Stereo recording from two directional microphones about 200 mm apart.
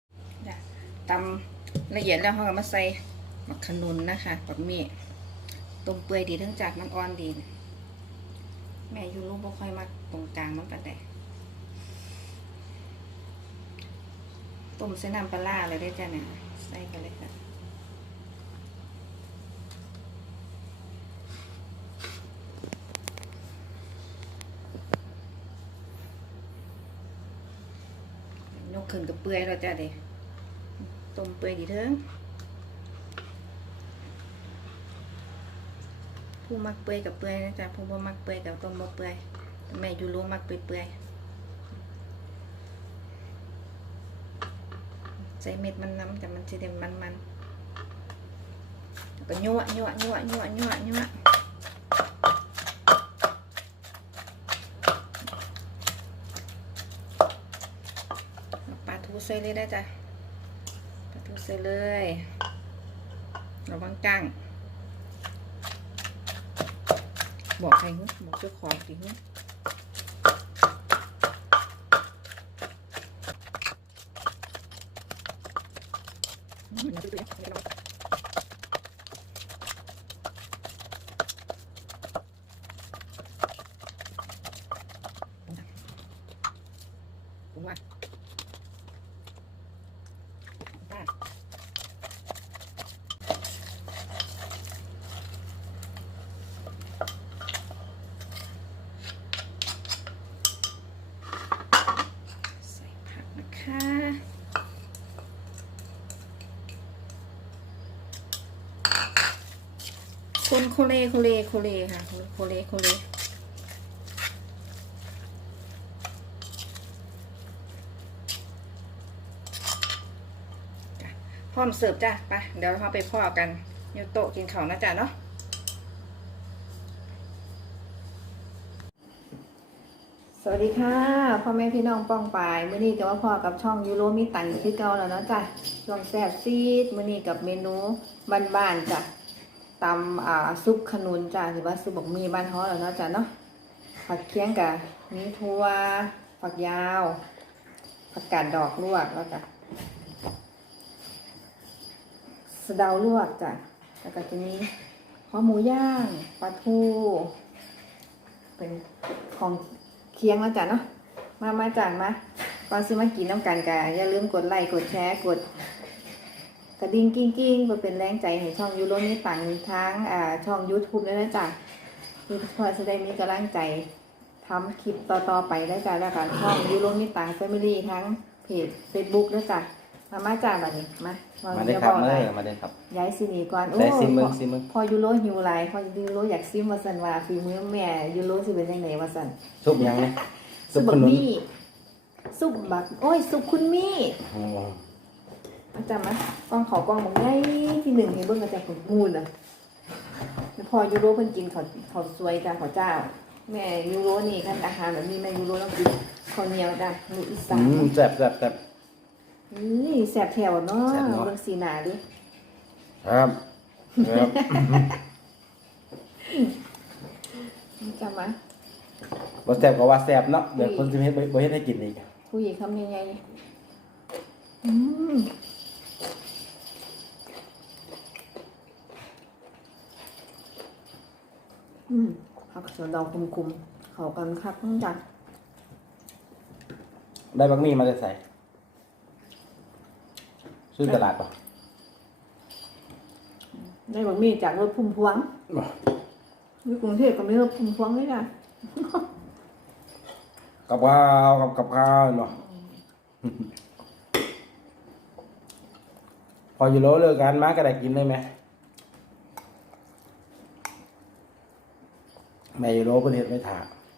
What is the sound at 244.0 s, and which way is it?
A woman's voice, 15° right (ahead or behind).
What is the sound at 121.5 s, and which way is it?
Speech, 45° right (ahead or behind).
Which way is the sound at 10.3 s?
40° right (ahead or behind).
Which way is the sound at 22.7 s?
10° right (ahead or behind).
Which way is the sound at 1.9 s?
55° right (ahead or behind).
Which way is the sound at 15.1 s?
45° right (ahead or behind).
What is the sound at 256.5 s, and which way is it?
A man's voice, 15° left (ahead or behind).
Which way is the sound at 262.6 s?
20° left (ahead or behind).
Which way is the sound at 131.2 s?
5° right (ahead or behind).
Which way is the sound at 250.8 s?
15° left (ahead or behind).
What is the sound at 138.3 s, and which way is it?
A woman's voice, 10° right (ahead or behind).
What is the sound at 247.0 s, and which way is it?
A woman's voice, 15° right (ahead or behind).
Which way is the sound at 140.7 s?
15° right (ahead or behind).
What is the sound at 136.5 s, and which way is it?
Speech, 50° right (ahead or behind).